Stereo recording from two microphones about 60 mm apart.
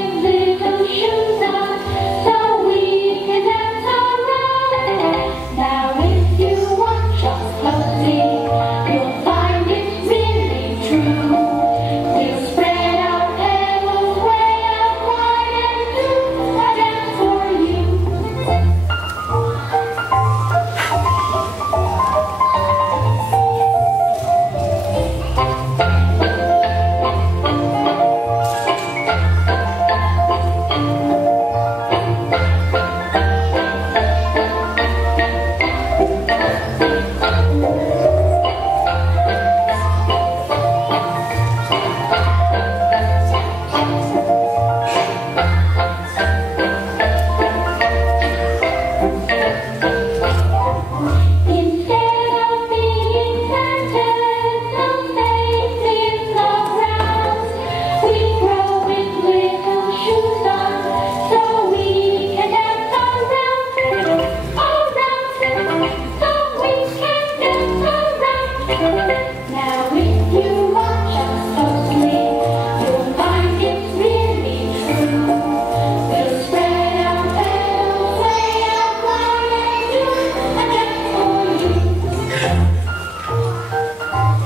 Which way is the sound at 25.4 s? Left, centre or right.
Left.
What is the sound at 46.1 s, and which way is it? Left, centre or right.
Music, left.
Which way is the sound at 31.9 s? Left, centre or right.
Left.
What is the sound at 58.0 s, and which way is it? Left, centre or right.
Music, left.